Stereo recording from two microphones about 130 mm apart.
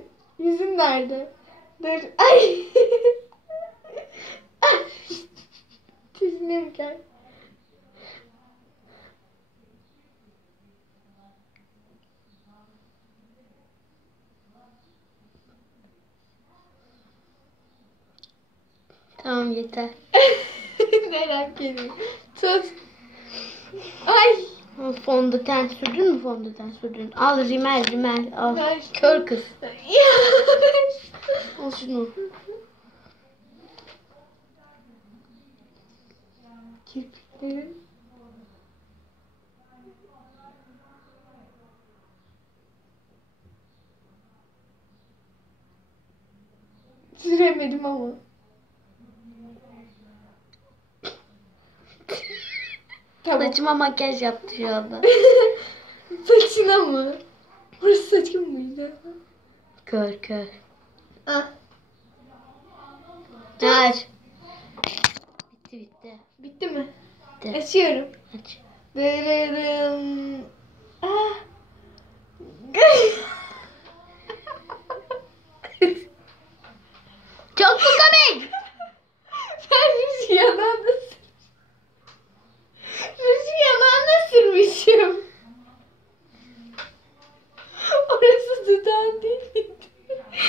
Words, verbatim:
Yüzüm nerede? Dur. Ay. Çizmeyeyim ki. Tamam yeter. Merak ediyorum. Tut. Ay. Fondöten sürdün mü fondöten sürdün? Al rimel rimel al. Ver. Kör kız. Al şunu. Kirpiklerim. Süremedim ama. Tamam. Saçıma makyaj yaptı şu anda. Saçına mı? Orası saçım mıydı? Kör kör. Ah. Aç. Bitti bitti. Bitti mi? Bitti. Açıyorum. Aç. Dırırım. Ah. Çok mu komik? Sen bir şey yanağında Ruju yanağına sürmüşüm. Orası dudağın değil.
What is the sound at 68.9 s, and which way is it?
Female singing, 75° left (ahead or behind).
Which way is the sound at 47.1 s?
90° left.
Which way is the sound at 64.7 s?
90° left.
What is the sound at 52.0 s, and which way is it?
Cough, 10° right (ahead or behind).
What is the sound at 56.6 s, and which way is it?
Speech, 40° left (ahead or behind).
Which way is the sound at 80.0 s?
20° left (ahead or behind).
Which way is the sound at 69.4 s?
90° left.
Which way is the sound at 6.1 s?
35° left (ahead or behind).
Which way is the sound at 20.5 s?
75° left (ahead or behind).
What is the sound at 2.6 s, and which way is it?
Beatboxing, 80° left.